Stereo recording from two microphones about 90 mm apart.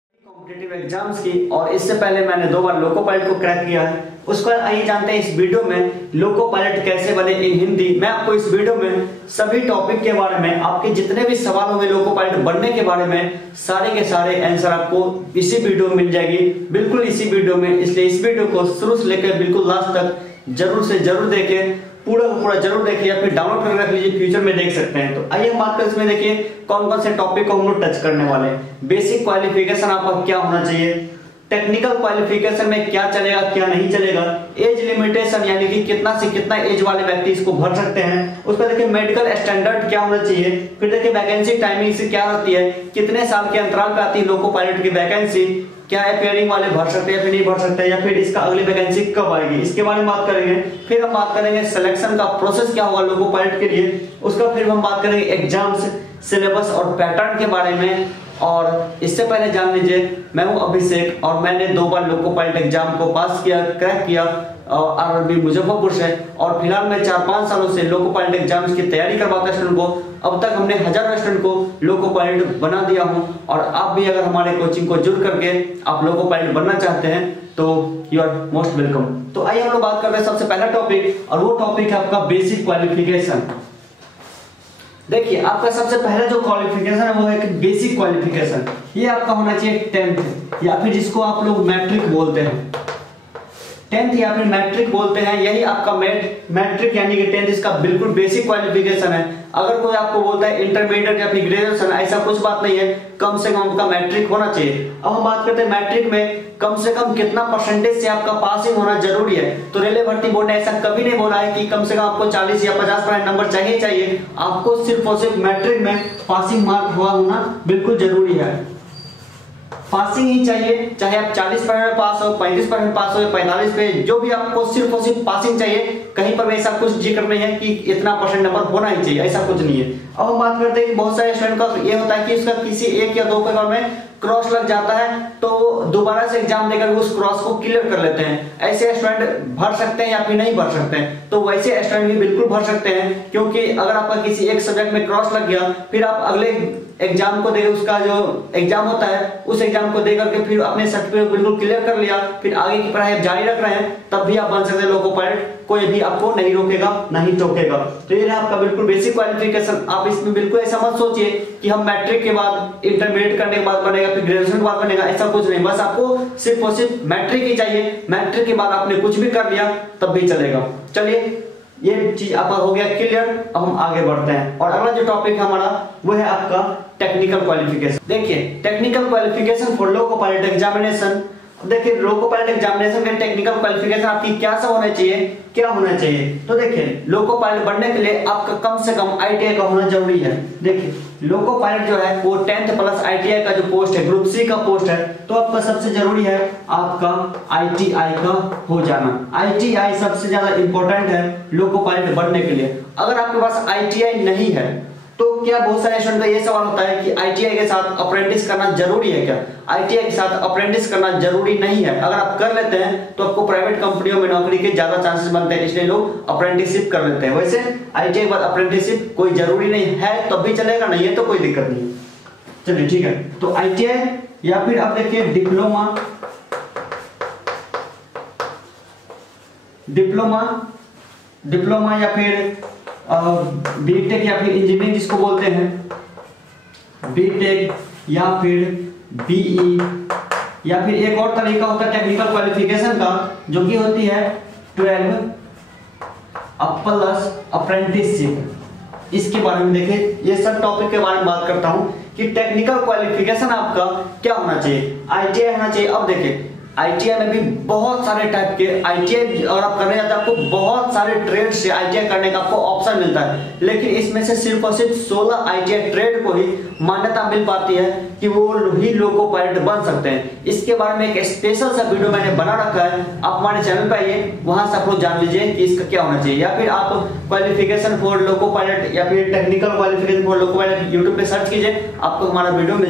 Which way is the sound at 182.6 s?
15° left (ahead or behind).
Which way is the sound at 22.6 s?
15° left (ahead or behind).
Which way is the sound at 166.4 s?
15° left (ahead or behind).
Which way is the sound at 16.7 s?
15° left (ahead or behind).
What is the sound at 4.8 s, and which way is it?
Speech, 15° left (ahead or behind).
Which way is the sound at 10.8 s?
15° left (ahead or behind).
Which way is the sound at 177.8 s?
20° left (ahead or behind).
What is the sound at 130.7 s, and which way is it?
Speech, 15° left (ahead or behind).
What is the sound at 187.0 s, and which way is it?
Speech, 15° left (ahead or behind).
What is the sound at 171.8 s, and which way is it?
Speech, 10° left (ahead or behind).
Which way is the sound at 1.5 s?
15° left (ahead or behind).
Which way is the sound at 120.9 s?
15° left (ahead or behind).